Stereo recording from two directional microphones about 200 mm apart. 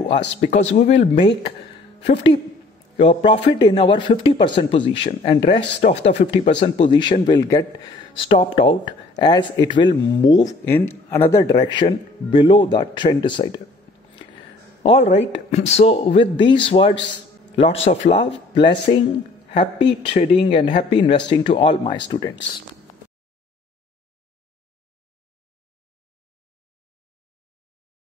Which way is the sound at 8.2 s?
30° left (ahead or behind).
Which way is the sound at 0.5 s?
35° left (ahead or behind).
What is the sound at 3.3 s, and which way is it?
Speech, 25° left (ahead or behind).